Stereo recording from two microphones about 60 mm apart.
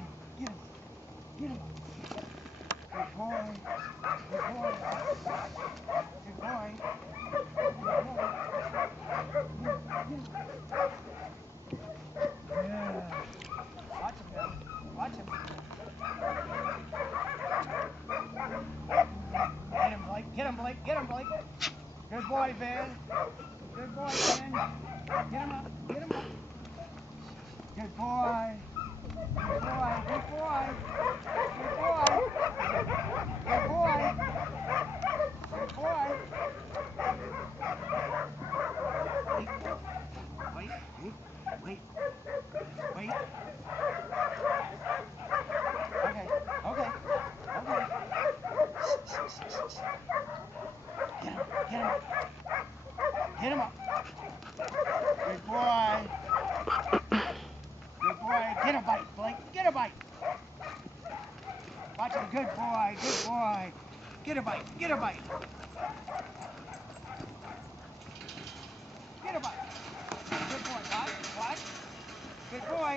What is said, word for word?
Get him. Get him. Good boy. Good boy. Good boy. Good boy. Yeah. Watch him now. Watch him. Get him, Blake. Get him, Blake. Get him, Blake. Good boy, Ben. Good boy, Ben. Get him up. Get him up. Good boy. Good boy. Good boy. Good boy. Good boy. Good boy. Wait. Wait. Wait. Wait. Okay. Okay. Okay. Get him. Get him up. Get him up. Good boy. Good boy. Get a bite, Blake. Get a bite. Watch him. Good boy. Good boy. Get a bite. Get a bite. Get a bite. Good boy. Watch. Watch. Good boy.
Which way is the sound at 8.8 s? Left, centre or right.
Centre.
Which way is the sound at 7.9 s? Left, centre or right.
Centre.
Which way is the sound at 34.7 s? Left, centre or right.
Right.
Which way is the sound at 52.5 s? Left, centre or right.
Right.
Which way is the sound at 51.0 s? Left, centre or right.
Centre.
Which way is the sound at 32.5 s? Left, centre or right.
Right.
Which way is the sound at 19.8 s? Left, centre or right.
Centre.